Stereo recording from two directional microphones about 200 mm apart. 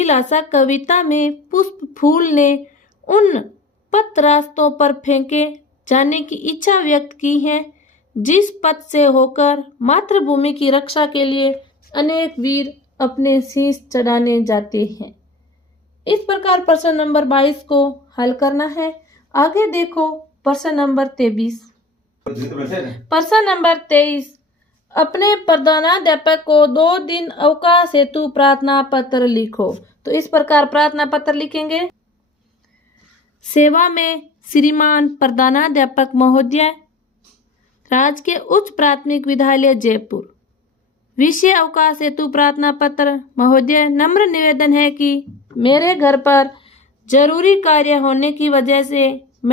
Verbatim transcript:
अभिलाषा कविता में पुष्प फूल ने उन पथ रास्तों पर फेंके जाने की इच्छा व्यक्त की है जिस पथ से होकर मातृभूमि की रक्षा के लिए अनेक वीर अपने शीश चढ़ाने जाते हैं। इस प्रकार प्रश्न नंबर बाईस को हल करना है। आगे देखो प्रश्न नंबर तेईस। प्रश्न नंबर तेईस, अपने प्रधानाध्यापक को दो दिन अवकाश हेतु प्रार्थना पत्र लिखो। तो इस प्रकार प्रार्थना पत्र लिखेंगे। सेवा में श्रीमान प्रधानाध्यापक महोदय, राजकीय उच्च प्राथमिक विद्यालय जयपुर, विषय अवकाश हेतु प्रार्थना पत्र। महोदय, नम्र निवेदन है कि मेरे घर पर जरूरी कार्य होने की वजह से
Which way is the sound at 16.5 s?
30° left (ahead or behind).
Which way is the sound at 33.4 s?
40° left (ahead or behind).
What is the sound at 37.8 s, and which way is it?
Speech, 40° left (ahead or behind).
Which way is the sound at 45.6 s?
20° left (ahead or behind).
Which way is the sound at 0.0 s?
35° left (ahead or behind).